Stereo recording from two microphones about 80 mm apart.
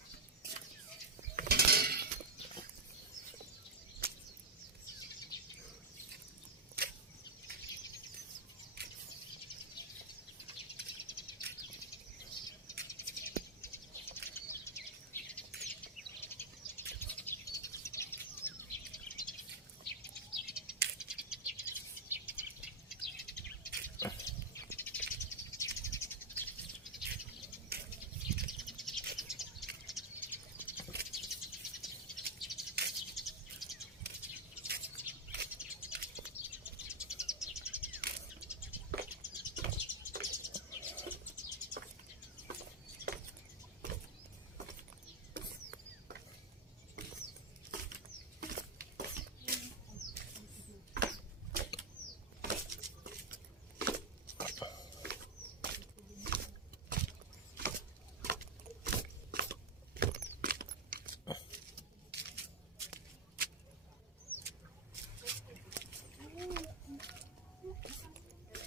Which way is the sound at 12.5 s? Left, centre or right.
Left.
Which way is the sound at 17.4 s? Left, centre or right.
Left.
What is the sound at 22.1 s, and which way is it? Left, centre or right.
Bird, right.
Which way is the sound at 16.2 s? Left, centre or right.
Left.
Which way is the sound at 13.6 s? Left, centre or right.
Left.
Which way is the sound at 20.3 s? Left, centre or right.
Centre.